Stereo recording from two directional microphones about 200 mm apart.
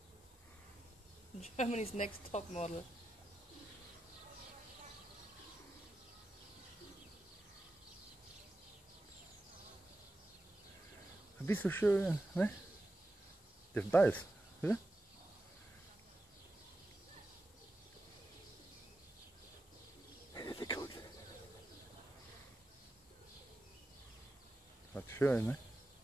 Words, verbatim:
Germany's Next Top Model. Bist du schön, ne? Der Beiß, ja? Was schön, ne?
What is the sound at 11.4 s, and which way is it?
Speech, 10° left (ahead or behind).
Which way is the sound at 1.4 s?
35° left (ahead or behind).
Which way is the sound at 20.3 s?
20° left (ahead or behind).